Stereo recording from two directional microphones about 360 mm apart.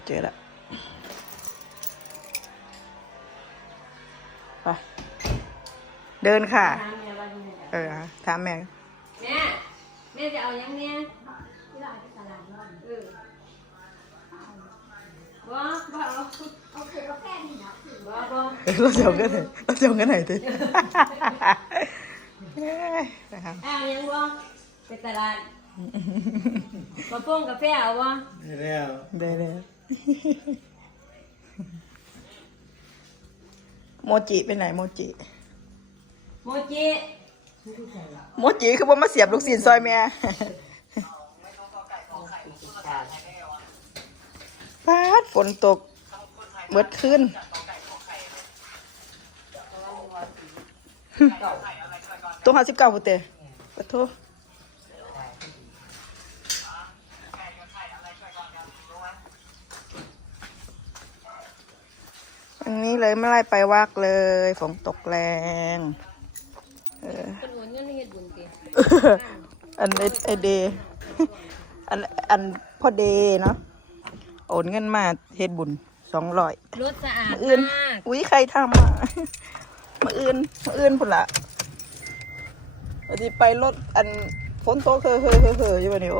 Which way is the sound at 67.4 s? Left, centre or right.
Left.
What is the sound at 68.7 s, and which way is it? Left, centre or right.
Speech, centre.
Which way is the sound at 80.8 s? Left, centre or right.
Centre.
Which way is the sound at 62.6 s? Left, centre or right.
Centre.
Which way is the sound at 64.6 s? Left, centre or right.
Centre.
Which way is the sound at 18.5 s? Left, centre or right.
Centre.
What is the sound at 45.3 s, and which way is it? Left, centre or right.
Speech, centre.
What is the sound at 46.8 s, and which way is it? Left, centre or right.
A woman's voice, left.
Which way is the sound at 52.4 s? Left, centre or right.
Left.